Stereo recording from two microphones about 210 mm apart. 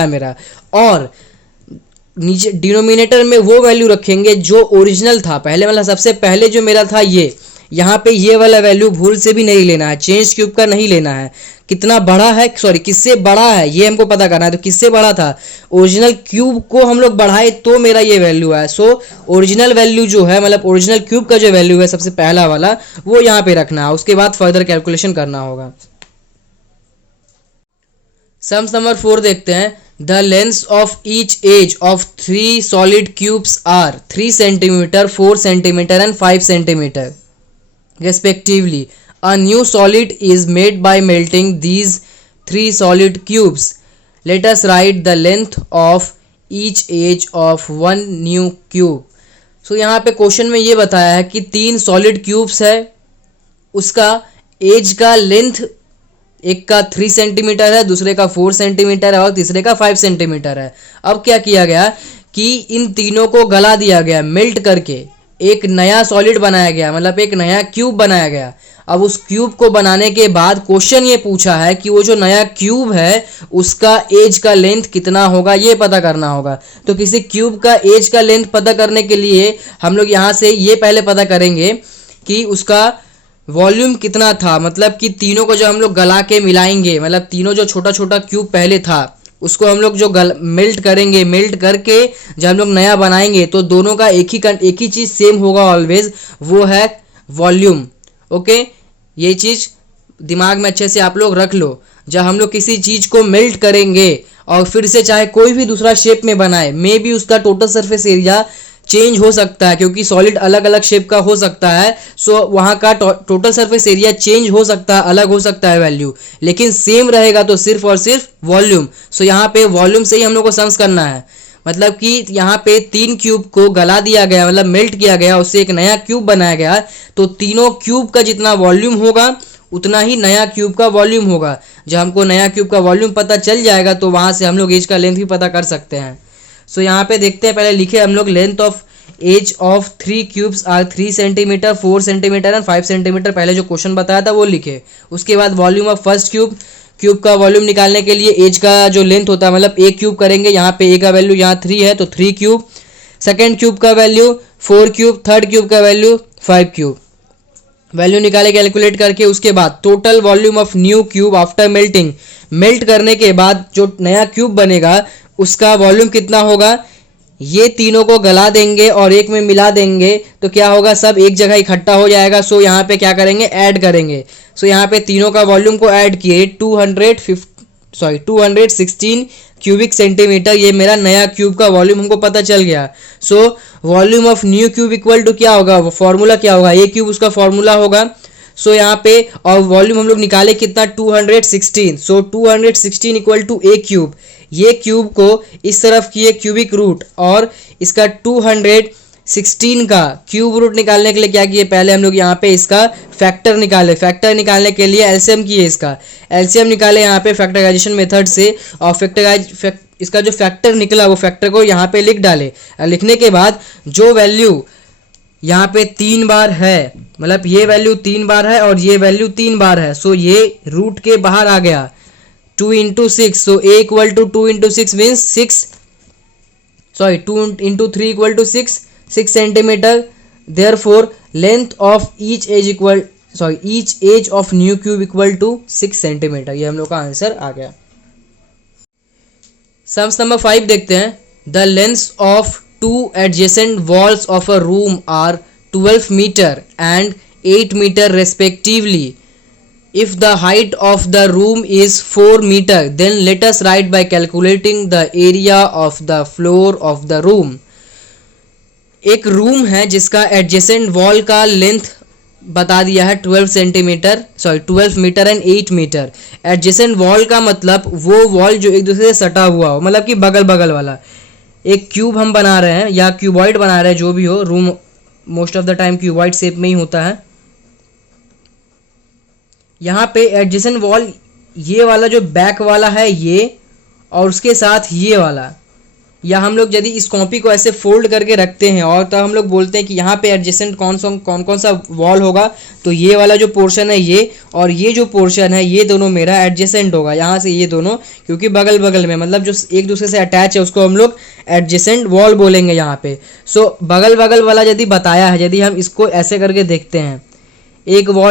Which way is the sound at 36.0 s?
15° left (ahead or behind).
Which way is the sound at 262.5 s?
30° left (ahead or behind).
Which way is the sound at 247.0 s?
Centre (ahead or behind).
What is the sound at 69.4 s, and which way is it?
Speech, 20° left (ahead or behind).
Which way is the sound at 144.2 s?
25° left (ahead or behind).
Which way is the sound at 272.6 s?
10° left (ahead or behind).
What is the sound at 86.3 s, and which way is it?
A man's voice, 5° left (ahead or behind).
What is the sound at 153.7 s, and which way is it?
Speech, 20° left (ahead or behind).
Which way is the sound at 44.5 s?
15° left (ahead or behind).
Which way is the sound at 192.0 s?
25° left (ahead or behind).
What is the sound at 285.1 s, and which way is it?
A man's voice, 35° left (ahead or behind).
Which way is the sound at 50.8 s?
15° left (ahead or behind).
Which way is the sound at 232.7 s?
5° left (ahead or behind).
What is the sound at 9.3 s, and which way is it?
Speech, centre (ahead or behind).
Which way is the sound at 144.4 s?
Centre (ahead or behind).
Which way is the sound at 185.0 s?
25° left (ahead or behind).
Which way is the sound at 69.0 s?
10° right (ahead or behind).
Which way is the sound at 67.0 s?
5° right (ahead or behind).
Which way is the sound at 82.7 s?
20° left (ahead or behind).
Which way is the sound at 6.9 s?
Centre (ahead or behind).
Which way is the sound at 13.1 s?
30° left (ahead or behind).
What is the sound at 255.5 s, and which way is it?
Speech, 20° left (ahead or behind).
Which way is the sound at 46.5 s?
5° right (ahead or behind).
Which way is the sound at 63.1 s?
30° left (ahead or behind).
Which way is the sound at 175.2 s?
25° left (ahead or behind).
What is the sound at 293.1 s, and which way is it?
A man's voice, 30° left (ahead or behind).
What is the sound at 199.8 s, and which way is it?
Speech, 25° left (ahead or behind).